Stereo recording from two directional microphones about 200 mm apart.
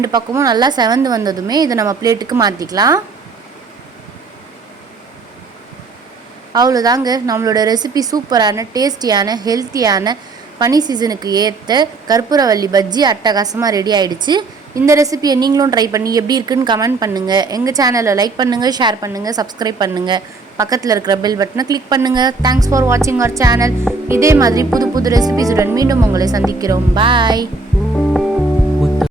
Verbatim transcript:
ரெண்டு பக்கமும் நல்லா செவந்து வந்ததுமே இதை நம்ம பிளேட்டுக்கு மாற்றிக்கலாம். அவ்வளோதாங்க, நம்மளோட ரெசிபி சூப்பரான டேஸ்டியான ஹெல்த்தியான பனி சீசனுக்கு ஏற்ற கற்பூரவள்ளி பஜ்ஜி அட்டகாசமாக ரெடி ஆகிடுச்சு. இந்த ரெசிபியை நீங்களும் ட்ரை பண்ணி எப்படி இருக்குன்னு கமெண்ட் பண்ணுங்கள். எங்கள் சேனலை லைக் பண்ணுங்கள், ஷேர் பண்ணுங்கள், சப்ஸ்கிரைப் பண்ணுங்கள். பக்கத்தில் இருக்கிற பெல் பட்டனை கிளிக் பண்ணுங்கள். தேங்க்ஸ் ஃபார் வாட்சிங் அவர் சேனல். இதே மாதிரி புது புது ரெசிபிஸுடன் மீண்டும் உங்களை சந்திக்கிறோம். பாய்.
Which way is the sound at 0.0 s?
15° right (ahead or behind).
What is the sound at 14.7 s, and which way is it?
A woman's voice, 15° right (ahead or behind).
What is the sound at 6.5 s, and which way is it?
A woman's voice, 20° right (ahead or behind).